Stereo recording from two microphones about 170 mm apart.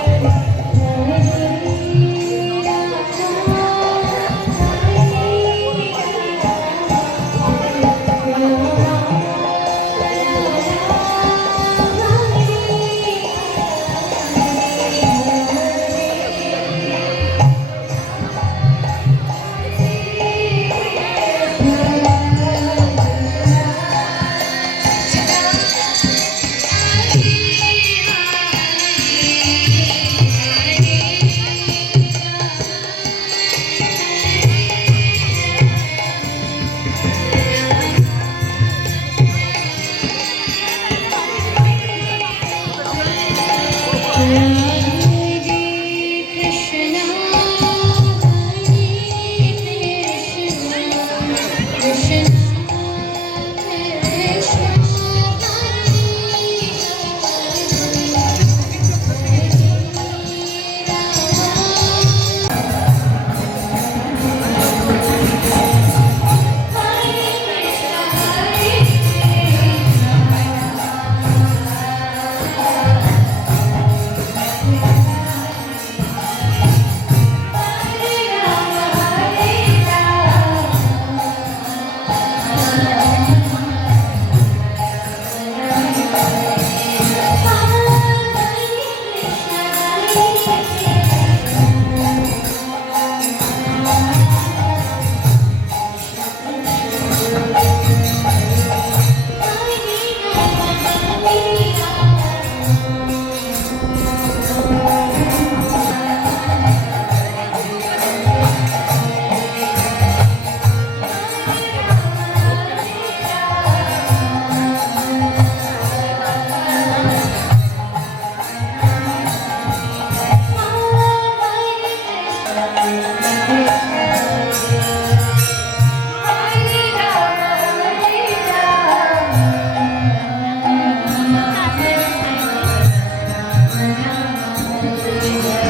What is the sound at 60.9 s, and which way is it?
Music, 70° left (ahead or behind).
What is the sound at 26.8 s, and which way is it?
Music, 70° left (ahead or behind).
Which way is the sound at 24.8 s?
90° left.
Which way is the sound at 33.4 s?
75° left (ahead or behind).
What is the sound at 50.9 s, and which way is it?
Music, 60° left (ahead or behind).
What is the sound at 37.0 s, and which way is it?
Music, 90° left.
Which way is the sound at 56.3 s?
60° left (ahead or behind).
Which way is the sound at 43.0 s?
40° left (ahead or behind).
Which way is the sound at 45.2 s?
50° left (ahead or behind).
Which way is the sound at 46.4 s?
60° left (ahead or behind).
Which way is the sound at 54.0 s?
60° left (ahead or behind).